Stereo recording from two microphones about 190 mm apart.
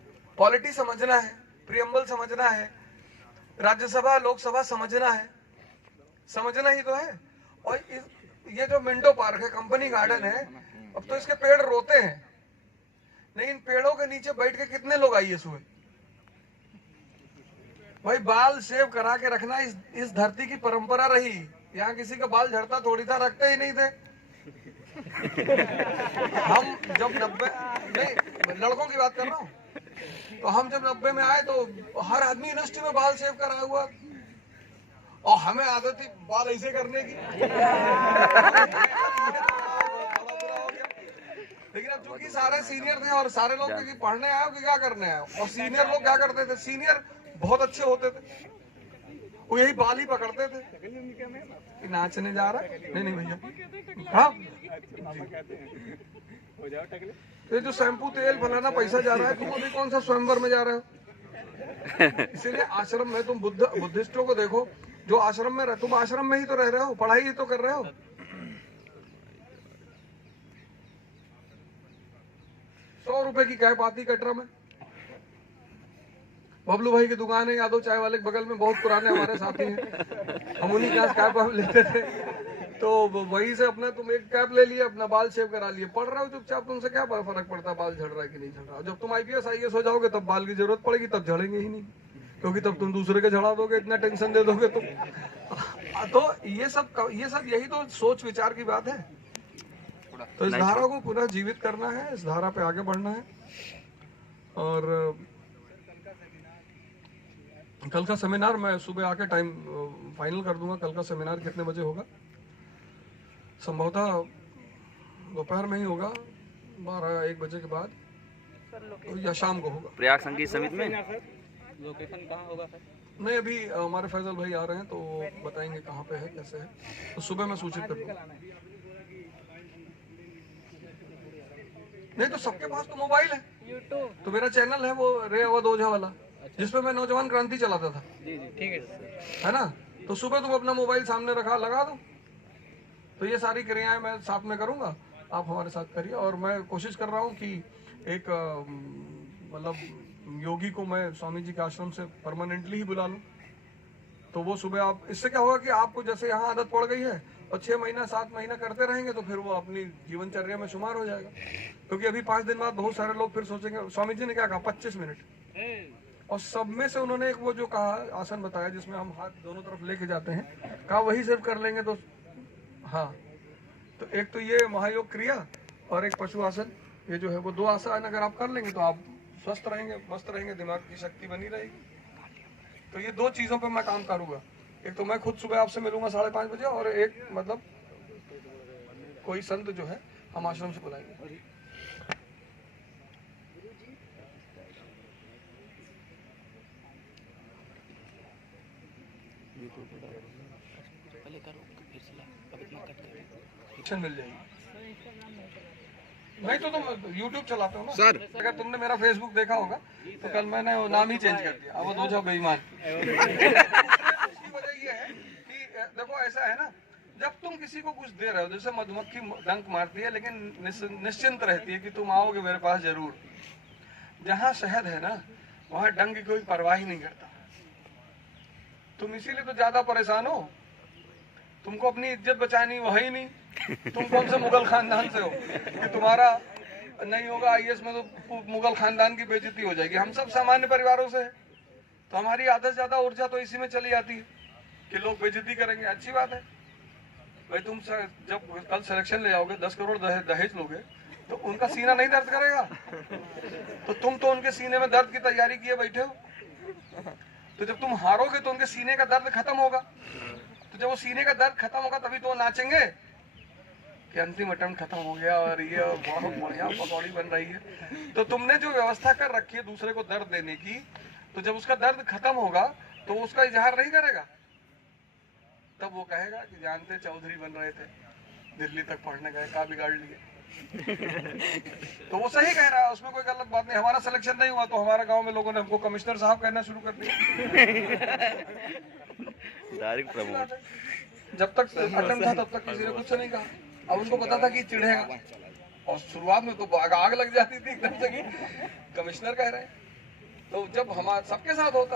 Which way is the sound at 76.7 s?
20° right (ahead or behind).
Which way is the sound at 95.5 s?
20° right (ahead or behind).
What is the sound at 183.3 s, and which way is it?
Speech, centre (ahead or behind).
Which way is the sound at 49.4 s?
15° right (ahead or behind).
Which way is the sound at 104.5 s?
25° right (ahead or behind).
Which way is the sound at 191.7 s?
30° left (ahead or behind).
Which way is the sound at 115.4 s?
25° right (ahead or behind).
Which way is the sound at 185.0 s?
Centre (ahead or behind).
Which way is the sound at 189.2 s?
Centre (ahead or behind).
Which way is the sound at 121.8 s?
25° left (ahead or behind).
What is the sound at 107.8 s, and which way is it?
A man's voice, 25° right (ahead or behind).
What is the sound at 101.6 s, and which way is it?
A man's voice, 25° right (ahead or behind).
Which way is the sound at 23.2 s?
15° right (ahead or behind).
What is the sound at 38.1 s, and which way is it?
A man's voice, 15° right (ahead or behind).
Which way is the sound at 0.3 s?
15° right (ahead or behind).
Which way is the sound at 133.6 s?
25° right (ahead or behind).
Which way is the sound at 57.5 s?
20° right (ahead or behind).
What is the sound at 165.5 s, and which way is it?
Speech, 50° right (ahead or behind).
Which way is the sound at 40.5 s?
20° right (ahead or behind).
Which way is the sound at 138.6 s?
50° left (ahead or behind).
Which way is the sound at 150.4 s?
25° right (ahead or behind).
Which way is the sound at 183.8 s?
10° left (ahead or behind).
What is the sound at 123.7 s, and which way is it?
A man's voice, 25° right (ahead or behind).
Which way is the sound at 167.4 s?
20° right (ahead or behind).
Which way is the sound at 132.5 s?
20° right (ahead or behind).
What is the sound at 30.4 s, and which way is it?
A man's voice, 20° right (ahead or behind).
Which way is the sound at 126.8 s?
45° left (ahead or behind).